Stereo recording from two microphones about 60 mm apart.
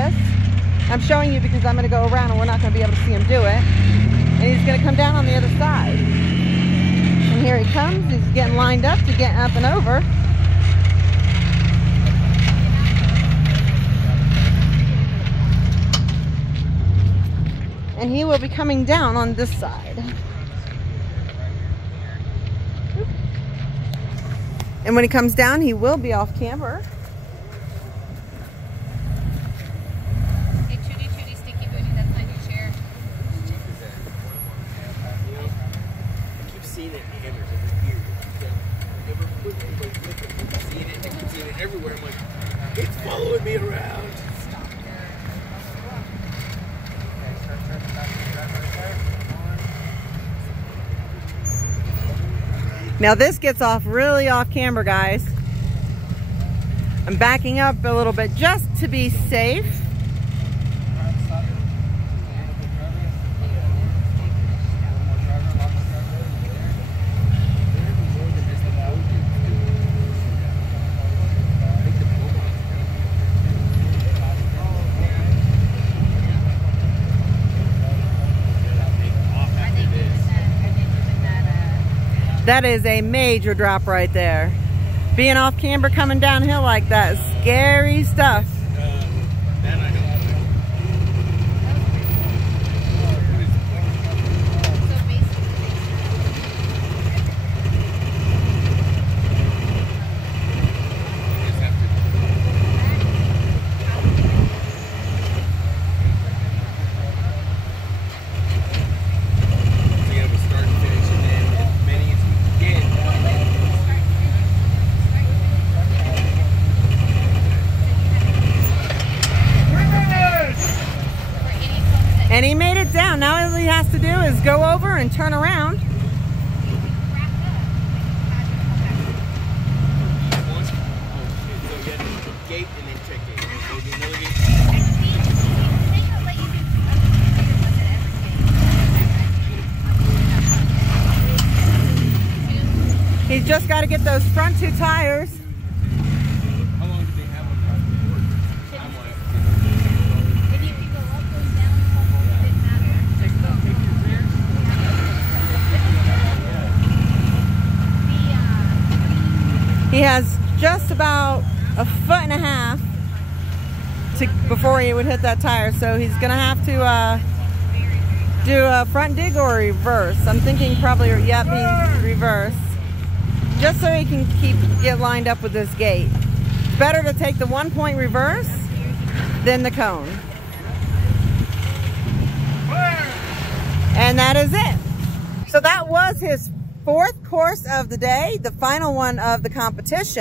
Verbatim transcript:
I'm showing you because I'm going to go around and we're not going to be able to see him do it. And he's going to come down on the other side. And here he comes. He's getting lined up to get up and over. And he will be coming down on this side. And when he comes down, he will be off camber. Hey, Trudy, Trudy, Stinky Booty, that's not your chair. I keep seeing it in Anders every year. Never put anybody with it. I keep seeing it, I keep seeing it everywhere. I'm like, it's following me around. Now this gets off really off camber, guys. I'm backing up a little bit just to be safe. That is a major drop right there. Being off camber coming downhill like that is scary stuff. And he made it down. Now all he has to do is go over and turn around. He's just got to get those front two tires. He has just about a foot and a half to, before he would hit that tire, so he's gonna have to uh, do a front dig or reverse. I'm thinking probably, yep, he reverse, just so he can keep get lined up with this gate. It's better to take the one point reverse than the cone. And that is it. So that was his fourth course of the day, the final one of the competition.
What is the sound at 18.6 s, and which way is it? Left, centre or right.
Speech, left.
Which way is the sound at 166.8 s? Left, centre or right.
Left.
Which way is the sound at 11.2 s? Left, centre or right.
Left.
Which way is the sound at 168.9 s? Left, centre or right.
Right.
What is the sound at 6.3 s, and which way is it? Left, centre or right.
Vehicle, centre.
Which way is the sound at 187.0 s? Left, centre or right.
Left.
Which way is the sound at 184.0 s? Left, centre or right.
Centre.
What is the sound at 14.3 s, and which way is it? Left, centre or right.
Mechanisms, left.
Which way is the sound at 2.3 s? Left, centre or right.
Centre.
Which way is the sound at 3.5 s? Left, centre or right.
Centre.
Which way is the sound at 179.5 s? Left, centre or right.
Centre.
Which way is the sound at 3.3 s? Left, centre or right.
Left.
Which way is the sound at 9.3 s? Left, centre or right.
Left.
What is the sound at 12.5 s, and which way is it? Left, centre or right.
Vehicle, centre.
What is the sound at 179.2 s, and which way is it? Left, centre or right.
Vehicle, centre.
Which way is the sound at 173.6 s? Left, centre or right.
Centre.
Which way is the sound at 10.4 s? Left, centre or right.
Left.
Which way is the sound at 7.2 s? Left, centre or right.
Centre.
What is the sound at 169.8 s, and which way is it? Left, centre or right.
Speech, centre.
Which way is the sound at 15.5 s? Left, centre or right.
Left.